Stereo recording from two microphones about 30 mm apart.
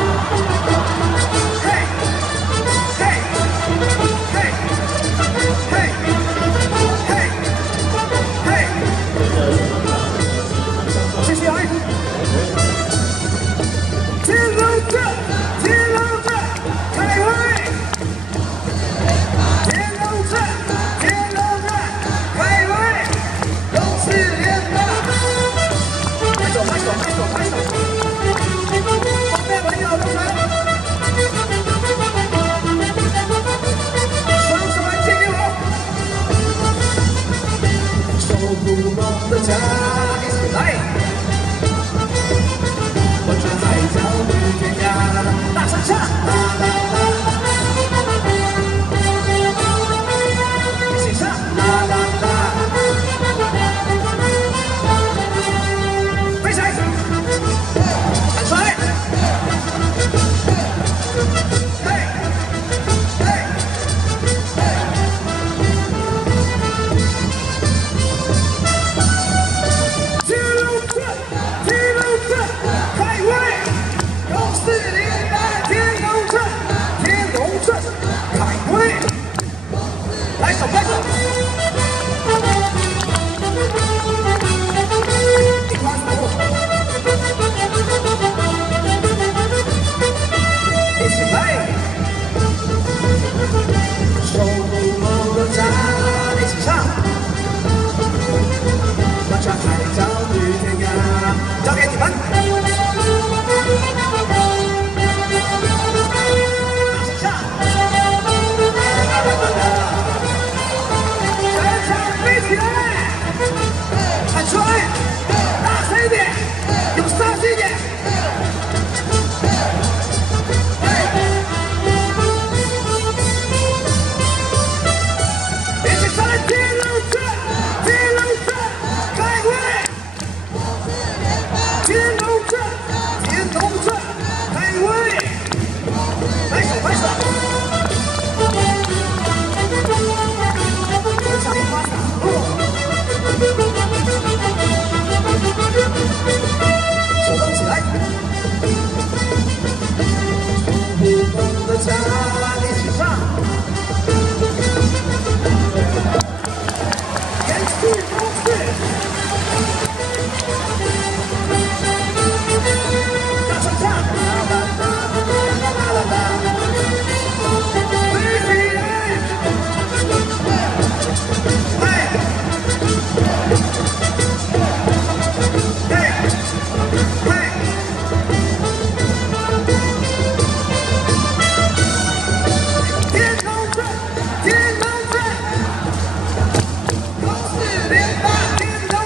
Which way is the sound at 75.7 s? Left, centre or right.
Centre.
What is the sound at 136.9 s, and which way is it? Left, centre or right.
Music, left.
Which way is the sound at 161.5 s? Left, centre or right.
Centre.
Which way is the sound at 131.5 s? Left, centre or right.
Left.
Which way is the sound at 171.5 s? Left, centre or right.
Centre.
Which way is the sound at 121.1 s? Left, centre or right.
Centre.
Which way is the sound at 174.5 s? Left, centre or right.
Centre.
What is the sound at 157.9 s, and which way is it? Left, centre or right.
Run, left.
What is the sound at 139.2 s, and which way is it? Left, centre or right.
Music, centre.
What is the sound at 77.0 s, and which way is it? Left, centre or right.
Music, left.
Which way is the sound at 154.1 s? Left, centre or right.
Centre.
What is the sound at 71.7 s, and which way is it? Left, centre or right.
Music, centre.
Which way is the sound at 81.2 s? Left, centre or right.
Centre.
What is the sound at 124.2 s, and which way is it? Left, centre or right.
Music, centre.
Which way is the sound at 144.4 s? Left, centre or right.
Centre.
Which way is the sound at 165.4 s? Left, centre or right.
Centre.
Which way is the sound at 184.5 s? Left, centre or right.
Centre.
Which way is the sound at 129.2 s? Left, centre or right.
Centre.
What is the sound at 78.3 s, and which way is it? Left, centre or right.
Music, centre.